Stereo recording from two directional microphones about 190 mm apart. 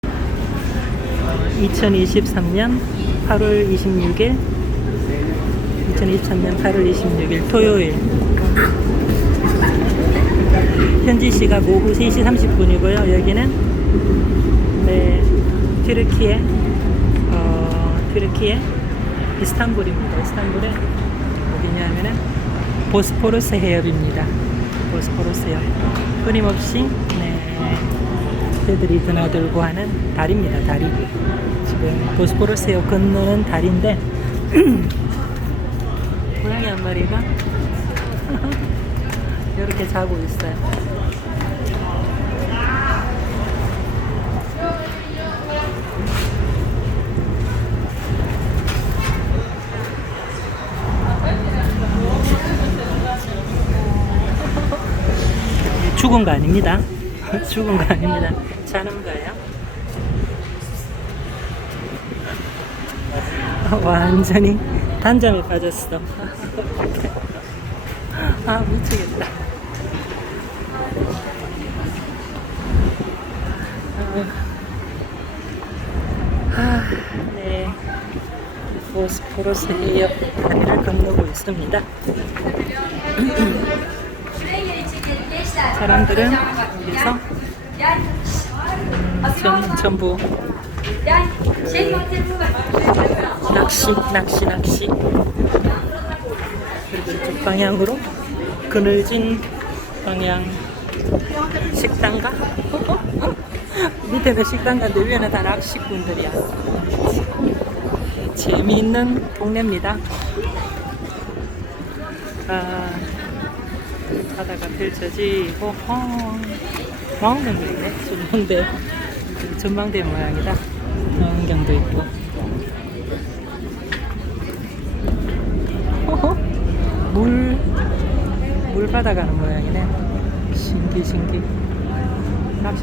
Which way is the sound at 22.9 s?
10° right (ahead or behind).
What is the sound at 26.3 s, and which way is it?
Speech, 10° right (ahead or behind).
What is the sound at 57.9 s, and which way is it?
A woman's voice, 5° right (ahead or behind).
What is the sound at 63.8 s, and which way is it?
A woman's voice, 15° right (ahead or behind).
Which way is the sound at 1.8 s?
5° right (ahead or behind).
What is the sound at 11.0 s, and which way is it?
Speech, 10° right (ahead or behind).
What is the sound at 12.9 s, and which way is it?
Speech, 10° right (ahead or behind).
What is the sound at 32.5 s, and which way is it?
Speech, 10° right (ahead or behind).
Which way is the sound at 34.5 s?
10° right (ahead or behind).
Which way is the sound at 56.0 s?
Centre (ahead or behind).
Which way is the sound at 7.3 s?
10° right (ahead or behind).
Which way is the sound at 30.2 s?
5° right (ahead or behind).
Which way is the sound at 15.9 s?
10° right (ahead or behind).